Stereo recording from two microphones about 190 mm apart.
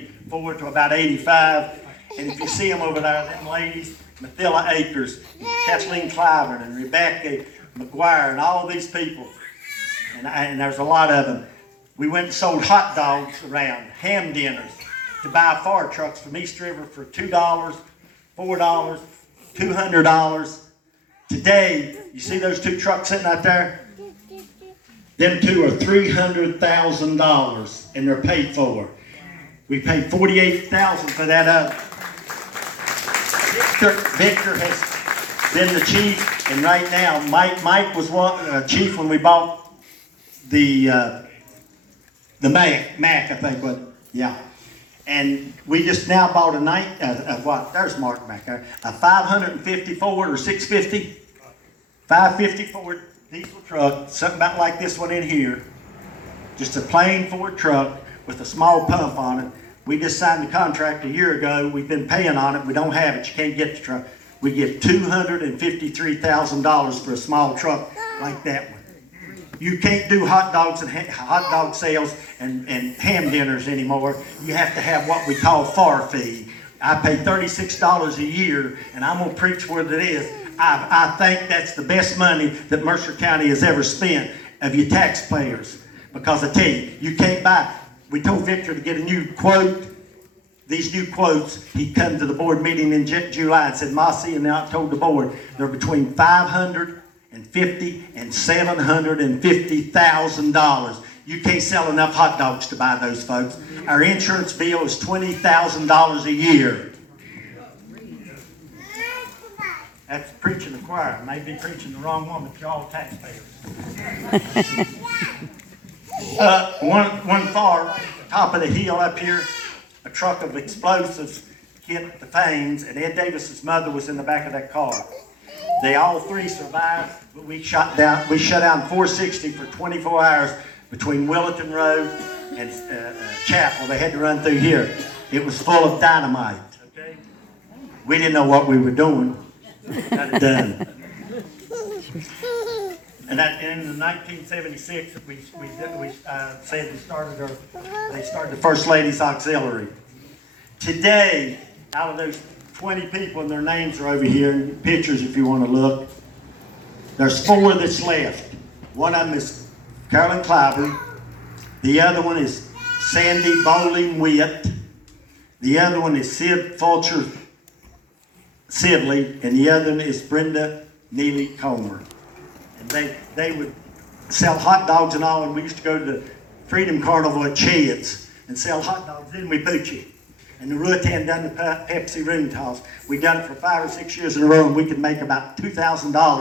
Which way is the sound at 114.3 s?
15° right (ahead or behind).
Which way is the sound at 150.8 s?
15° right (ahead or behind).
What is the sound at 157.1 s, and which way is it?
A man's voice, 15° right (ahead or behind).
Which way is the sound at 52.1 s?
20° right (ahead or behind).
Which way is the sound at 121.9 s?
25° right (ahead or behind).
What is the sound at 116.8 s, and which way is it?
Speech, 30° right (ahead or behind).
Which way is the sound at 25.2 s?
70° right (ahead or behind).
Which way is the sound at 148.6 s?
20° right (ahead or behind).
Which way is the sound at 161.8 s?
20° right (ahead or behind).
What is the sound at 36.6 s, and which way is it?
Speech, 20° right (ahead or behind).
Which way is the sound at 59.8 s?
20° right (ahead or behind).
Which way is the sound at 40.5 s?
25° right (ahead or behind).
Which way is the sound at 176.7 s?
25° right (ahead or behind).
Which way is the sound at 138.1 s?
25° right (ahead or behind).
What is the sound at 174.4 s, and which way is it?
A man's voice, 25° right (ahead or behind).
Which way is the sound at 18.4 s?
35° right (ahead or behind).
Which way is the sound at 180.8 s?
20° right (ahead or behind).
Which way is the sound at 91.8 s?
25° right (ahead or behind).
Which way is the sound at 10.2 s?
30° right (ahead or behind).